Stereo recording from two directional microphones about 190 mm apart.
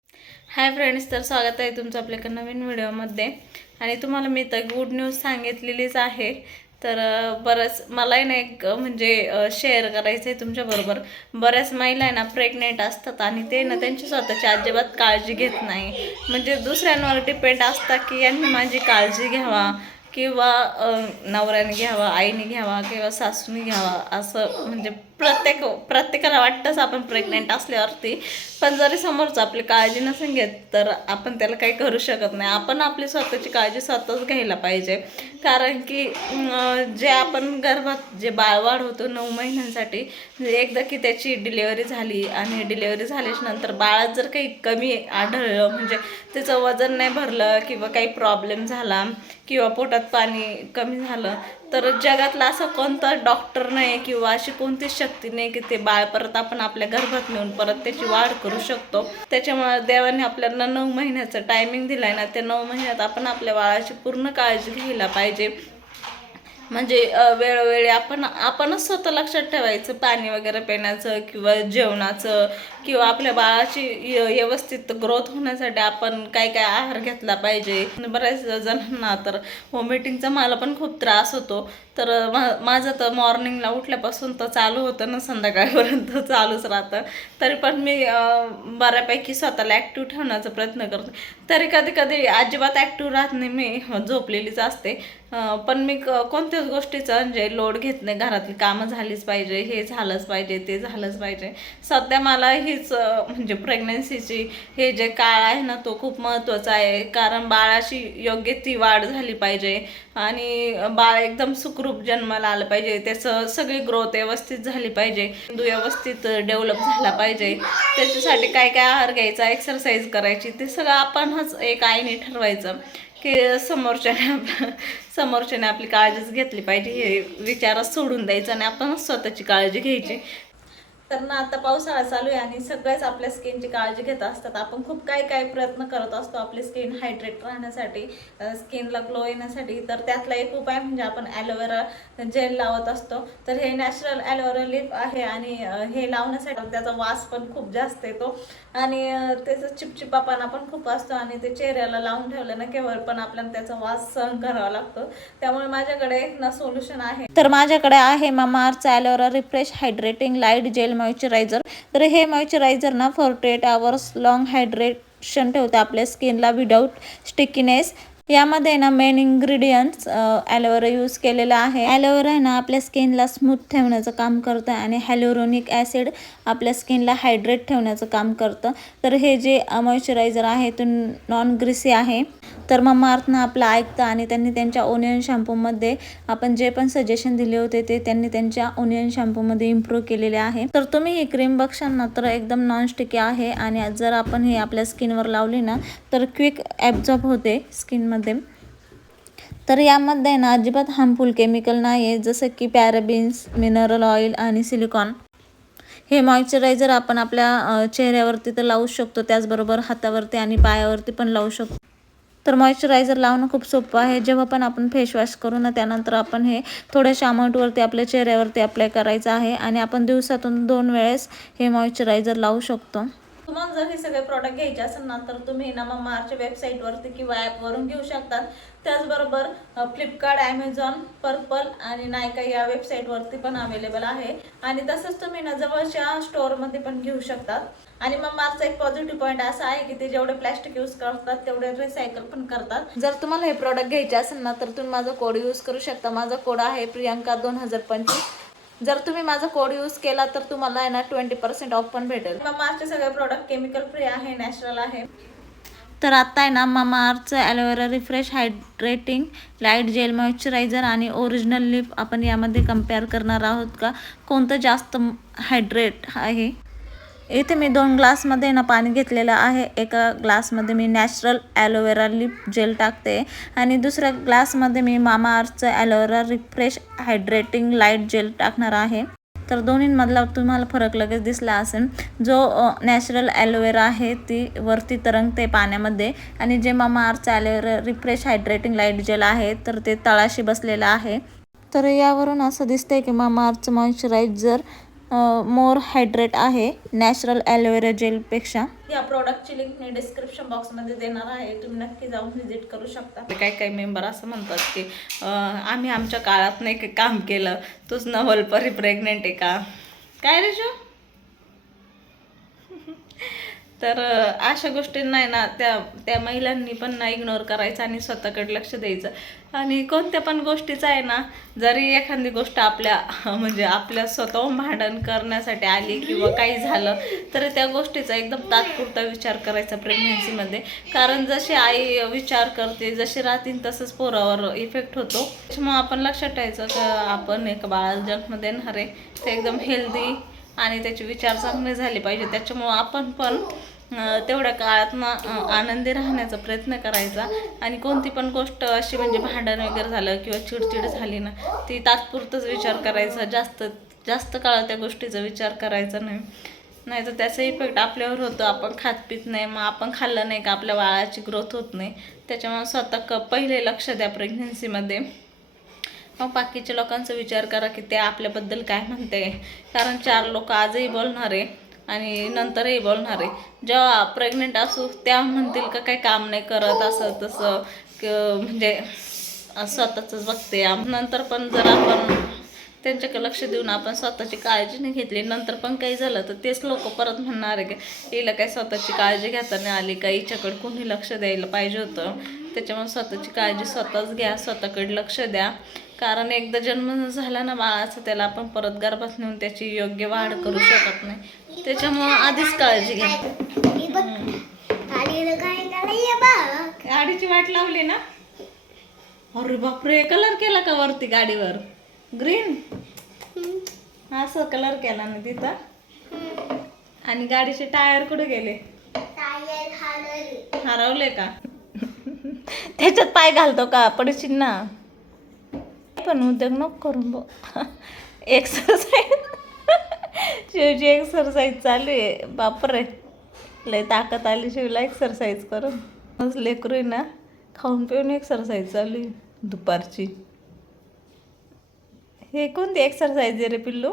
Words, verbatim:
Hi friends, तर स्वागत आहे तुमचं आपल्या एका नवीन व्हिडिओमध्ये. आणि तुम्हाला मी तर गुड न्यूज सांगितलेलीच आहे. तर बरंच मलाही ना एक म्हणजे शेअर करायचं आहे तुमच्याबरोबर. बऱ्याच महिला आहे ना प्रेग्नेंट असतात आणि ते ना त्यांची स्वतःची अजिबात काळजी घेत नाही. म्हणजे दुसऱ्यांवर डिपेंड असतात की यांनी माझी काळजी घ्यावा किंवा नवऱ्याने घ्यावा, आईने घ्यावा किंवा सासूने घ्यावा, असं म्हणजे प्रत्येक प्रत्येकाला वाटतंच आपण प्रेग्नेंट असल्यावरती. पण जरी समोरचं आपली काळजी नसेल घेत तर आपण त्याला काही करू शकत नाही. आपण आपली स्वतःची काळजी स्वतःच घ्यायला पाहिजे. कारण की जे आपण गर्भात जे बाळवाढ होतो नऊ महिन्यांसाठी, एकदा की त्याची डिलेवरी झाली आणि डिलेवरी झाल्याच्या नंतर बाळात जर काही कमी आढळलं, म्हणजे त्याचं वजन नाही भरलं किंवा काही प्रॉब्लेम झाला किंवा पोटात पाणी कमी झालं, तर जगातला असं कोणता डॉक्टर नाही किंवा अशी कोणतीच शक्ती नाही की ते बाळ परत आपण आपल्या गर्भात नेऊन परत त्याची वाढ करू शकतो. त्याच्यामुळे देवाने आपल्याला नऊ महिन्याचं टायमिंग दिलं आहे ना, त्या नऊ महिन्यात आपण आपल्या बाळाची पूर्ण काळजी घ्यायला पाहिजे. म्हणजे वेळोवेळी आपण आपणच स्वतः लक्षात ठेवायचं, पाणी वगैरे पिण्याचं किंवा जेवणाचं, किंवा आपल्या बाळाची व्यवस्थित ग्रोथ होण्यासाठी आपण काय काय आहार घेतला पाहिजे. बऱ्याच जणांना तर व्हॉमिटिंगचा मला पण खूप त्रास होतो. तर मा माझं तर मॉर्निंगला उठल्यापासून तर चालू होतं ना, संध्याकाळपर्यंत चालूच राहतं. तरी पण मी बऱ्यापैकी स्वतःला ॲक्टिव्ह ठेवण्याचा प्रयत्न करते. तरी कधी कधी अजिबात ॲक्टिव्ह राहत नाही, मी झोपलेलीच असते. पण मी कोणत्याच गोष्टीचा म्हणजे लोड घेत नाही. घरातली कामं झालीच पाहिजे, हे झालंच पाहिजे, ते झालंच पाहिजे. सध्या मला हीच म्हणजे प्रेग्नन्सीची हे जे काळ आहे ना, तो खूप महत्त्वाचा आहे. कारण बाळाची योग्य ती वाढ झाली पाहिजे आणि बाळ एकदम सुखरूप जन्माला आलं पाहिजे. त्याचं सगळी ग्रोथ व्यवस्थित झाली पाहिजे, व्यवस्थित डेव्हलप झाला पाहिजे. त्याच्यासाठी काय काय आहार घ्यायचा, एक्सरसाइज करायची, ते सगळं आपणच एक आईने ठरवायचं की समोरच्याने आपलं समोरच्याने आपली काळजीच घेतली पाहिजे. हे विचारच सोडून द्यायचं आणि आपणच स्वतःची काळजी घ्यायची. तर ना आता पावसाळा चालू आहे आणि सगळेच आपल्या स्किनची काळजी घेत असतात. आपण खूप काय काय प्रयत्न करत असतो आपली स्किन हायड्रेट राहण्यासाठी, स्किनला ग्लो येण्यासाठी. तर त्यातला एक उपाय म्हणजे आपण ॲलोवेरा जेल लावत असतो. तर हे नॅचरल ॲलोवेरा लीफ आहे आणि हे लावण्यासाठी त्याचा वास पण खूप जास्त येतो आणि त्याचा चिपचिपापणा पण खूप असतो आणि ते चेहऱ्याला लावून ठेवलं ना केवळ पण आपल्याला त्याचा वास सहन करावा लागतो. त्यामुळे माझ्याकडे एक ना सोल्युशन आहे. तर माझ्याकडे आहे मामाअर्थचं aloe vera refresh hydrating light gel moisturiser. तर हे मॉइश्चरायझर ना forty eight hours long hydration ठेवते आपल्या स्किनला विदाऊट स्टिकीनेस. यामध्ये ना मेन इंग्रेडियंट्स ॲलोवेरा यूज केलेला आहे. ॲलोवेरा आहे ना आपल्या स्किनला स्मूथ ठेवण्याचं काम करतं आणि हायलोरोनिक ॲसिड आपल्या स्किनला हायड्रेट ठेवण्याचं काम करतं. तर हे जे मॉइश्चरायझर आहे ते नॉन ग्रीसी आहे. तर मामाअर्थनं आपलं ऐकतं आणि त्यांनी त्यांच्या ओनियन शॅम्पूमध्ये आपण जे पण सजेशन दिले होते ते त्यांनी त्यांच्या ओनियन शॅम्पूमध्ये इम्प्रूव्ह केलेले आहे. तर तुम्ही ही क्रीम बघशाल ना तर एकदम नॉनस्टिकी आहे आणि जर आपण हे आपल्या स्किनवर लावली ना तर क्विक ॲब्झॉर्ब होते स्किनमध्ये. तर यामध्ये ना अजिबात हार्मफुल केमिकल नाही आहे, जसं की पॅराबिन्स, मिनरल ऑइल आणि सिलिकॉन. हे मॉइश्चरायझर आपण आपल्या चेहऱ्यावरती तर लावू शकतो, त्याचबरोबर हातावरती आणि पायावरती पण लावू शकतो. तर मॉइश्चरायझर लावणं खूप सोपं आहे. जेव्हा पण आपण फेसवॉश करू ना त्यानंतर आपण हे थोड्याशा अमाऊंटवरती आपल्या चेहऱ्यावरती अप्लाय करायचं आहे आणि आपण दिवसातून दोन वेळेस हे मॉइश्चरायझर लावू शकतो. तुम्हाला जर हे सगळे प्रॉडक्ट घ्यायचे असेल ना तर तुम्ही ना मम्माअर्थच्या वेबसाईटवरती किंवा ॲपवरून घेऊ शकतात। त्याचबरोबर फ्लिपकार्ट, ॲमेझॉन, पर्पल आणि नायका या वेबसाईटवरती पण अवेलेबल आहे आणि तसंच तुम्ही ना जवळच्या स्टोअरमध्ये पण घेऊ शकतात। आणि मम्माअर्थचा एक पॉझिटिव्ह पॉईंट असा आहे की ते जेवढे प्लॅस्टिक यूज करतात तेवढे रिसायकल पण करतात। जर तुम्हाला हे प्रॉडक्ट घ्यायचे असेल ना तर तुम्ही माझा कोड यूज करू शकता। माझा कोड आहे प्रियंका दोन हजार पंचवीस। जर तुम्ही माझा कोड यूज केला तर तुम्हाला आहे ना ट्वेंटी पर्सेंट ऑफ पण भेटेल। मम्माअर्थचे सगळे प्रोडक्ट केमिकल फ्री आहे, नॅचरल आहे। तर आता आहे ना मम्माअर्थचं aloe vera refresh hydrating light gel moisturiser आणि ओरिजिनल लिप आपण यामध्ये कम्पेअर करणार आहोत का कोणतं जास्त हायड्रेट आहे। इथे मी दोन ग्लासमध्ये ना पाणी घेतलेलं आहे। एका ग्लासमध्ये मी नॅचरल ॲलोवेरा लिप जेल टाकते आणि दुसऱ्या ग्लासमध्ये मी मम्माअर्थचं aloe vera refresh hydrating light gel टाकणार आहे। तर दोन्हींमधला तुम्हाला फरक लगेच दिसला असेल। जो नॅचरल ॲलोवेरा आहे ती वरती तरंगते पाण्यामध्ये आणि जे मम्माअर्थचं aloe vera refresh hydrating light gel आहे तर ते तळाशी बसलेलं आहे। तर यावरून असं दिसतंय की मम्माअर्थचं मॉइश्चरायझर मोर हायड्रेट आहे नॅचरल ॲलोवेरा जेलपेक्षा। या प्रोडक्टची लिंक मी डिस्क्रिप्शन बॉक्समध्ये देणार आहे, तुम्ही नक्की जाऊन व्हिजिट करू शकता। काही काही मेंबर असं म्हणतात की आम्ही आमच्या काळात नाही काम केलं, तूच नवलपरी प्रेग्नेंट आहे का काय रे शो। तर अशा गोष्टींना आहे ना त्या त्या महिलांनी पण ना इग्नोर करायचं आणि स्वतःकडे लक्ष द्यायचं। आणि कोणत्या पण गोष्टीचं आहे ना जरी एखादी गोष्ट आपल्या म्हणजे आपल्या स्वतःहून भांडण करण्यासाठी आली किंवा काही झालं तर त्या गोष्टीचा एकदम तात्पुरता विचार करायचा प्रेग्नन्सीमध्ये। कारण जशी आई विचार करते जशी राहतील तसंच पोरावर इफेक्ट होतो। त्याच्यामुळे आपण लक्षात ठेवायचं की आपण एक बाळाला जन्म देणार आहे ते एकदम हेल्दी आणि त्याचे विचार चांगले झाले पाहिजे। त्याच्यामुळं आपण पण तेवढ्या काळात आनंदी राहण्याचा प्रयत्न करायचा आणि कोणती पण गोष्ट अशी म्हणजे भांडण वगैरे झालं किंवा चिडचिड झाली ना ती तात्पुरतच विचार करायचा, जास्त जास्त काळ त्या गोष्टीचा विचार करायचा नाही, नाही तर त्याचा इफेक्ट आपल्यावर होतो। आपण खात पित नाही, मग आपण खाल्लं नाही का आपल्या बाळाची ग्रोथ होत नाही। त्याच्यामुळे स्वतः क पहिले लक्ष द्या प्रेग्नन्सीमध्ये, मग बाकीच्या लोकांचा विचार करा की ते आपल्याबद्दल काय म्हणते। कारण चार लोक आजही बोलणार आहे आणि नंतरही बोलणार आहे। जेव्हा प्रेग्नेंट असू तेव्हा म्हणतील का काही काम नाही करत असं तसं म्हणजे स्वतःच बघते। नंतर पण जर आपण त्यांच्याकडे लक्ष देऊन आपण स्वतःची काळजी नाही घेतली नंतर पण काही झालं तर तेच लोक परत म्हणणार आहे की हिला काही स्वतःची काळजी घेता नाही आली का, हिच्याकडे कोणी लक्ष द्यायला पाहिजे होतं। त्याच्यामुळे स्वतःची काळजी स्वतःच घ्या, स्वतःकडे लक्ष द्या। कारण एकदा जन्म झाला ना बाळाचा त्याला आपण परत गर्भात नेऊन त्याची योग्य वाढ करू शकत नाही। त्याच्यामुळे आधीच काळजी घ्या। गाडीची वाट लावली ना, अरे बापरे कलर केला का वरती गाडीवर ग्रीन, असं कलर केला ना तिथं। आणि गाडीचे टायर कुठे गेले, हरवले का त्याच्यात पाय घालतो का पडशील ना। पण उद्योग नको करून बो एक्सरसाइज शिवची एक्सरसाइज चालू आहे। बापरे लय ताकद आली शिवला एक्सरसाइज करून। लेकरू आहे ना खाऊन पिऊन एक्सरसाइज चालू आहे दुपारची। हे कोणती एक्सरसाइज आहे रे पिल्लू।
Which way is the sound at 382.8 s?
Centre (ahead or behind).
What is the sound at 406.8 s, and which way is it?
A woman's voice, 30° right (ahead or behind).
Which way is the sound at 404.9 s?
5° left (ahead or behind).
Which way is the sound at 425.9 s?
Centre (ahead or behind).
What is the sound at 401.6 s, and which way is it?
A woman's voice, centre (ahead or behind).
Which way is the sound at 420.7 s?
35° right (ahead or behind).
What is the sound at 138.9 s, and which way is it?
Speech, 5° right (ahead or behind).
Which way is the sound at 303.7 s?
Centre (ahead or behind).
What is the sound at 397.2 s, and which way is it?
A woman's voice, centre (ahead or behind).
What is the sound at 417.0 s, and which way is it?
A woman's voice, 30° right (ahead or behind).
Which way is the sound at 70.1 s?
Centre (ahead or behind).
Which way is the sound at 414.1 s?
25° right (ahead or behind).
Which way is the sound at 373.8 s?
Centre (ahead or behind).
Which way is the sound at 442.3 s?
Centre (ahead or behind).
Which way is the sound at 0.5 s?
Centre (ahead or behind).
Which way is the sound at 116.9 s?
Centre (ahead or behind).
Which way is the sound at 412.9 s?
25° right (ahead or behind).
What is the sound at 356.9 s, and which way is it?
A woman's voice, centre (ahead or behind).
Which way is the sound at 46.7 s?
Centre (ahead or behind).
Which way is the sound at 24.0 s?
Centre (ahead or behind).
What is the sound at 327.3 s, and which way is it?
A woman's voice, 5° right (ahead or behind).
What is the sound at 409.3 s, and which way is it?
Speech, 30° right (ahead or behind).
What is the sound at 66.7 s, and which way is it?
A woman's voice, centre (ahead or behind).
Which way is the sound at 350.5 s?
Centre (ahead or behind).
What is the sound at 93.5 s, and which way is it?
A woman's voice, 5° right (ahead or behind).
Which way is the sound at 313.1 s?
Centre (ahead or behind).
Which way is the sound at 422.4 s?
5° left (ahead or behind).